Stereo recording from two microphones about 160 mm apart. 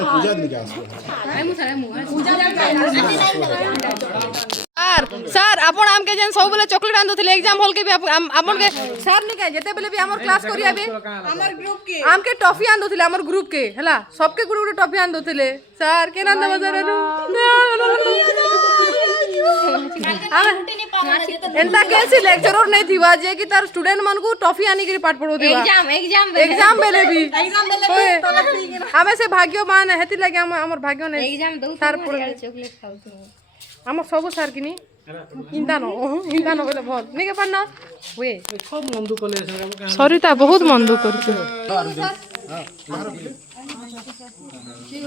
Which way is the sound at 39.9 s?
5° left (ahead or behind).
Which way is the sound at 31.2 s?
80° left.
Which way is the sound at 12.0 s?
5° right (ahead or behind).